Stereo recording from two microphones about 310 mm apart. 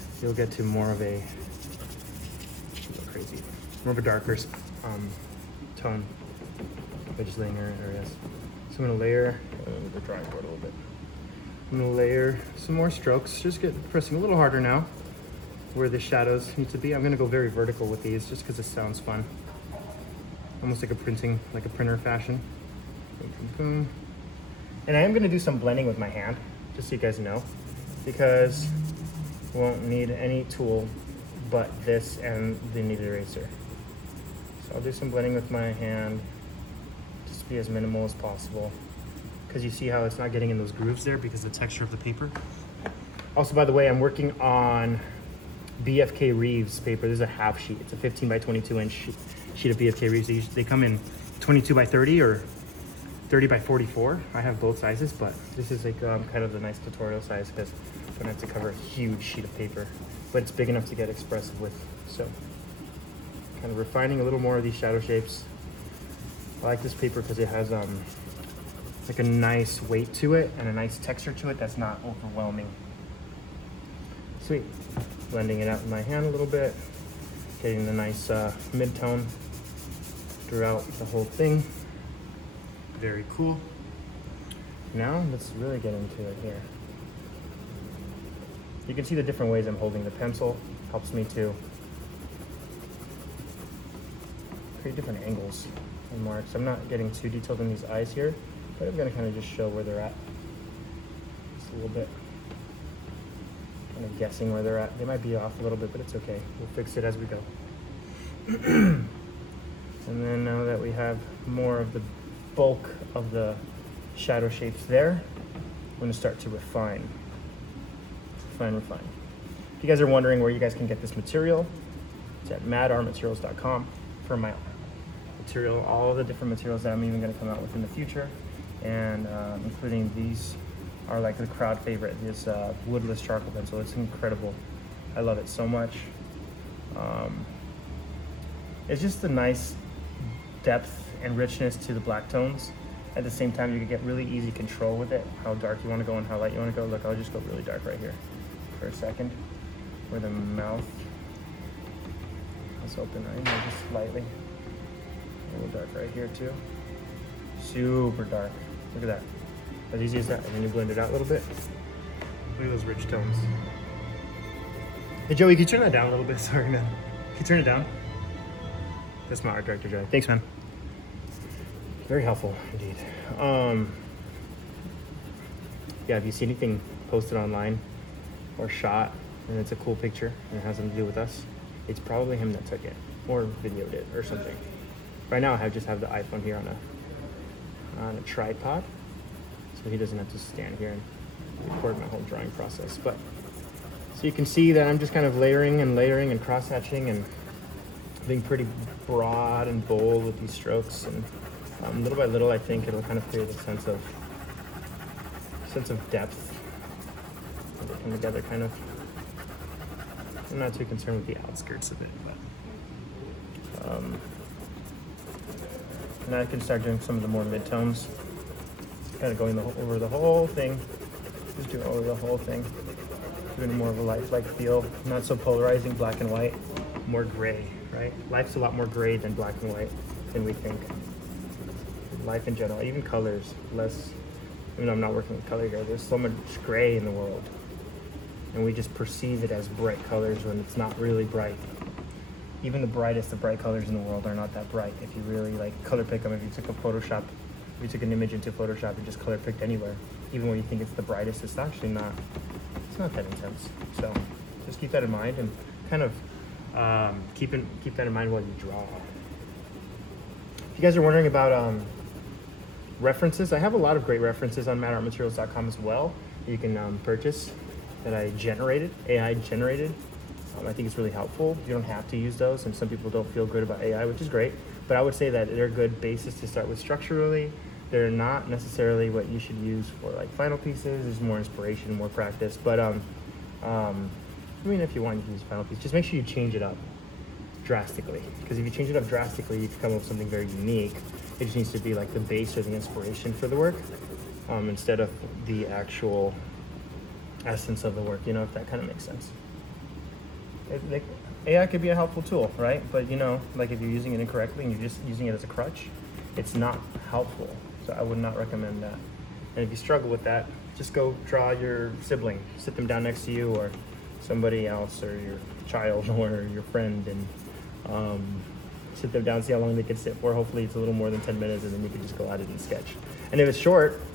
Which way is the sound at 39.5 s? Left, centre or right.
Left.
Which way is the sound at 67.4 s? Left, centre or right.
Left.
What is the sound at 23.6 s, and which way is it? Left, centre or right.
Speech, left.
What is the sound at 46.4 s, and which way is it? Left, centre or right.
Speech, left.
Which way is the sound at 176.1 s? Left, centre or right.
Left.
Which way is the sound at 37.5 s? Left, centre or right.
Left.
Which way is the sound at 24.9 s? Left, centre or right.
Left.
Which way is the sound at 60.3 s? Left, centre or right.
Left.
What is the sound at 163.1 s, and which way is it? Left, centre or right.
Speech, left.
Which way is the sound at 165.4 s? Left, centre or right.
Left.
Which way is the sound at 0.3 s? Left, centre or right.
Left.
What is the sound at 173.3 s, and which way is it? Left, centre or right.
Speech, left.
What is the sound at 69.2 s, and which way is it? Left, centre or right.
Speech, left.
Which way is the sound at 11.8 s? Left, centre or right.
Left.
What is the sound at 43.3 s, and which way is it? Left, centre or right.
Speech, left.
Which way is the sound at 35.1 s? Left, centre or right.
Left.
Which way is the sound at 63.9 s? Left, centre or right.
Left.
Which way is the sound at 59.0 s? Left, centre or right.
Left.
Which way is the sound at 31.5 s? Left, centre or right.
Left.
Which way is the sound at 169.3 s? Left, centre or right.
Left.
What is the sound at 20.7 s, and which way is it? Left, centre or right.
Speech, left.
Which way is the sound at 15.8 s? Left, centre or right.
Left.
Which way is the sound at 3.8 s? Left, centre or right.
Left.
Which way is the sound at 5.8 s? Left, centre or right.
Left.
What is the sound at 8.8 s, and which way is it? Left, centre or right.
Speech, left.